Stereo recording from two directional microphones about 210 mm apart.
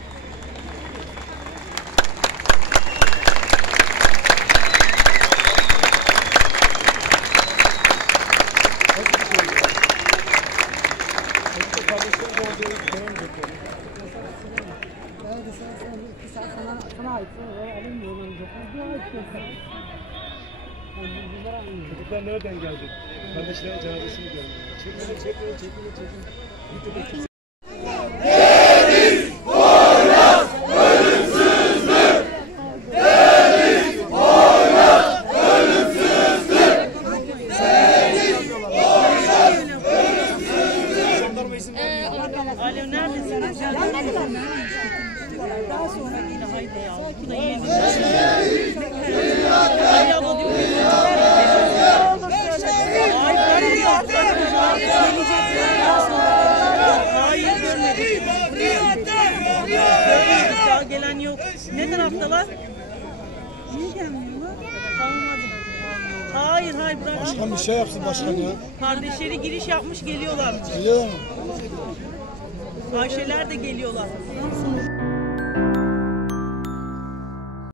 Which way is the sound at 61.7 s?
50° right (ahead or behind).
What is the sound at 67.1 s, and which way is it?
Speech, 35° left (ahead or behind).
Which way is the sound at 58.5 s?
50° left (ahead or behind).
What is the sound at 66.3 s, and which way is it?
Speech, 45° right (ahead or behind).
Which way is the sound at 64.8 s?
5° right (ahead or behind).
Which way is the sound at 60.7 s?
50° right (ahead or behind).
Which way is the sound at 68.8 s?
40° right (ahead or behind).